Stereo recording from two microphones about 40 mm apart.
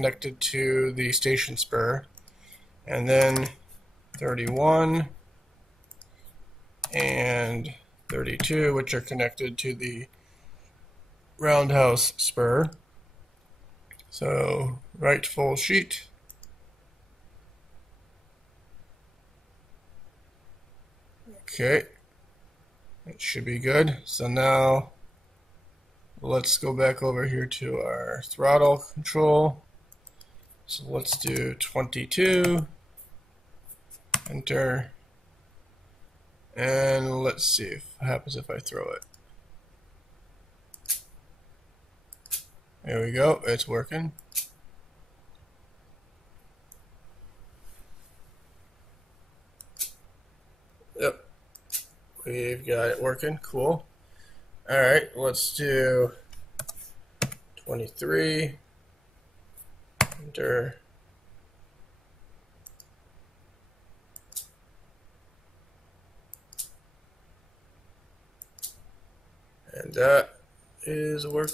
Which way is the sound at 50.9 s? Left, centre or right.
Centre.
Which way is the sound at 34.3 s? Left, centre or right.
Centre.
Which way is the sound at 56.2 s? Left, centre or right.
Centre.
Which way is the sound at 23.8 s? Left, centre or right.
Centre.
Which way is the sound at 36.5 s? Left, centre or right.
Centre.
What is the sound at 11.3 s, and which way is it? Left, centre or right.
Speech, centre.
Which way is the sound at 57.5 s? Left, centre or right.
Centre.